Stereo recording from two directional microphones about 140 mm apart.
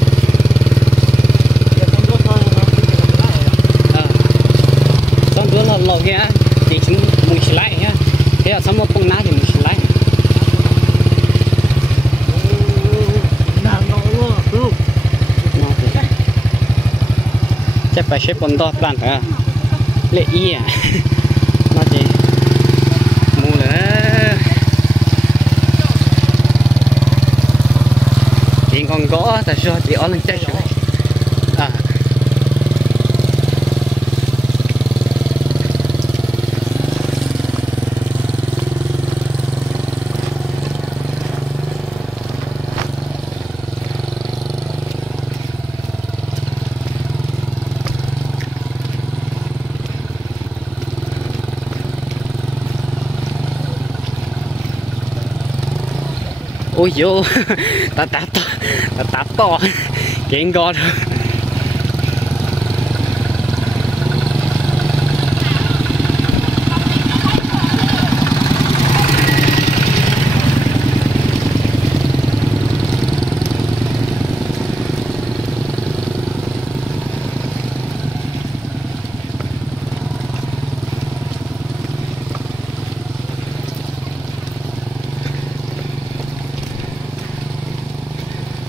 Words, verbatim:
xong rồi là lò kia thì chúng mình chỉ lại nhá, thế là xong một con ná thì mình chỉ lại chắc phải xếp con to bạn hả lệ y à nó gì mua nữa chỉ còn có tại sao chỉ ở lên chơi rồi à ôi vô ta tạp to ta tạp to kiện con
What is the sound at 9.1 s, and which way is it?
Vehicle, 75° left (ahead or behind).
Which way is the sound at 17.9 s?
40° left (ahead or behind).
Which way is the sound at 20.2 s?
55° left (ahead or behind).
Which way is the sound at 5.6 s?
90° left.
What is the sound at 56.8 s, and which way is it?
Speech, 35° left (ahead or behind).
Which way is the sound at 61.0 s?
40° left (ahead or behind).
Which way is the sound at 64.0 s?
Centre (ahead or behind).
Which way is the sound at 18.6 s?
45° left (ahead or behind).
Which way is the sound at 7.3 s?
90° left.